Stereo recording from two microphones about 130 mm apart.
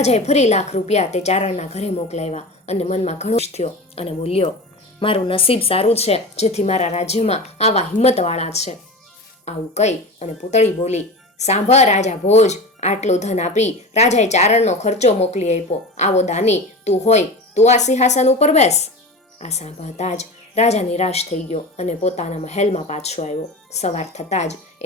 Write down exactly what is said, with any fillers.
રાજાએ ફરી લાખ રૂપિયા તે ચારણના ઘરે મોકલાવ્યા અને મનમાં ઘણો થયો અને બોલ્યો, મારું નસીબ સારું છે જેથી મારા રાજ્યમાં આવા હિંમતવાળા છે. આવું કહી અને પૂતળી બોલી, સાંભળ રાજા ભોજ, આટલું ધન આપી રાજાએ ચારણનો ખર્ચો મોકલી આપ્યો. આવો દાની તું હોય તું આ સિંહાસન ઉપર બેસ. આ સાંભળતા જ રાજા નિરાશ થઈ ગયો અને પોતાના મહેલમાં પાછો આવ્યો. સવાર થતાં જ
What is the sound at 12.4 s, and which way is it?
Speech, 60° left (ahead or behind).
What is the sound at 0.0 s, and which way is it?
A woman's voice, 60° left (ahead or behind).